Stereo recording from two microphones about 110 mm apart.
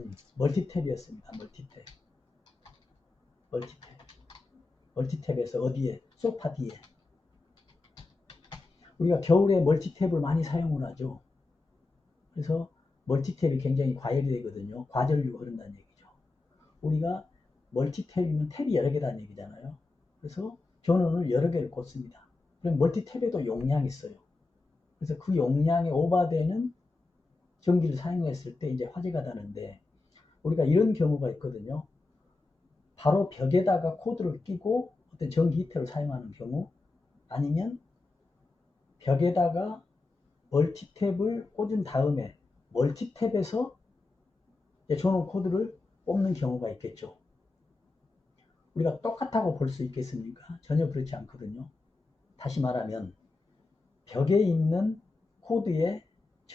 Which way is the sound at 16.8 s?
40° left (ahead or behind).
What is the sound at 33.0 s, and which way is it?
Speech, 30° left (ahead or behind).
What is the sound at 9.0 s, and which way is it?
Speech, 40° left (ahead or behind).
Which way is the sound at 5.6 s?
30° left (ahead or behind).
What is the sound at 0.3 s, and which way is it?
Speech, 35° left (ahead or behind).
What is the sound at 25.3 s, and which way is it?
Speech, 35° left (ahead or behind).